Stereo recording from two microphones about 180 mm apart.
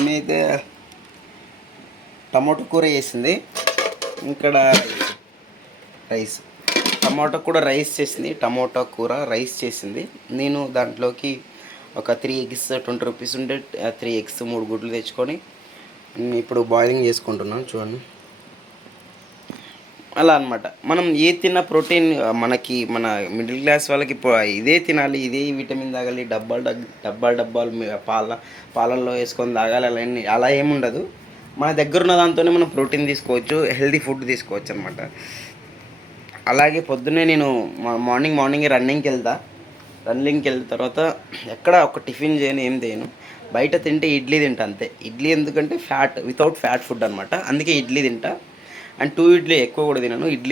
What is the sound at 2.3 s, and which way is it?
Speech, 40° right (ahead or behind).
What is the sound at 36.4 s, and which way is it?
Speech, centre (ahead or behind).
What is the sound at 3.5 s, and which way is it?
Dishes, 20° left (ahead or behind).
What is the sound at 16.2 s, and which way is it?
Speech, 15° right (ahead or behind).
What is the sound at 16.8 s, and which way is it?
Speech, 25° right (ahead or behind).